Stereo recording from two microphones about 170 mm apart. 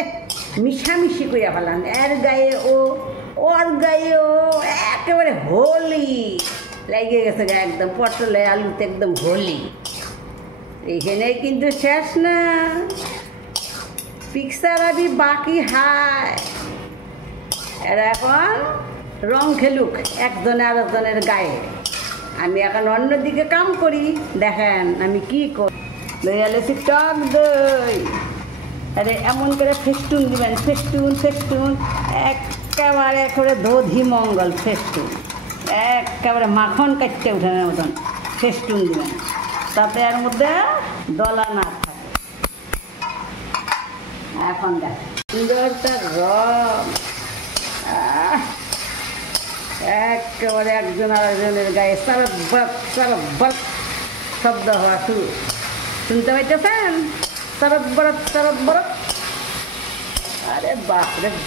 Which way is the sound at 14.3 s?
60° right (ahead or behind).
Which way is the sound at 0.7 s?
65° right (ahead or behind).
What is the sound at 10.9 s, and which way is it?
Speech, 60° right (ahead or behind).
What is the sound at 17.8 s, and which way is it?
Speech, 60° right (ahead or behind).